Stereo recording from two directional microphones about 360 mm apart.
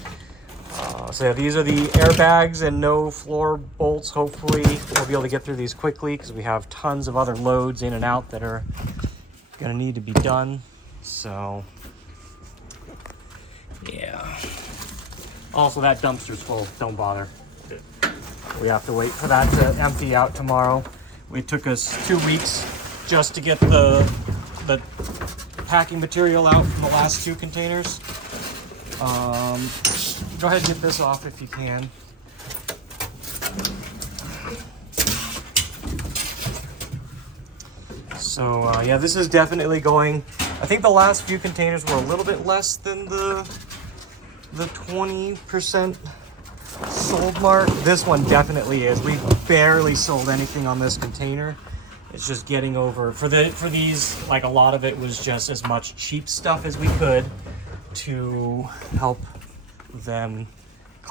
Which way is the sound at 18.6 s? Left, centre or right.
Centre.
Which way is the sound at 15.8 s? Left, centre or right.
Centre.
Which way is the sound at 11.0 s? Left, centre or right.
Centre.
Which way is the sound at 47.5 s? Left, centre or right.
Centre.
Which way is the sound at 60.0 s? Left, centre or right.
Centre.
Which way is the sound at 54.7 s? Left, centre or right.
Centre.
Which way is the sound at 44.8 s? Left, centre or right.
Centre.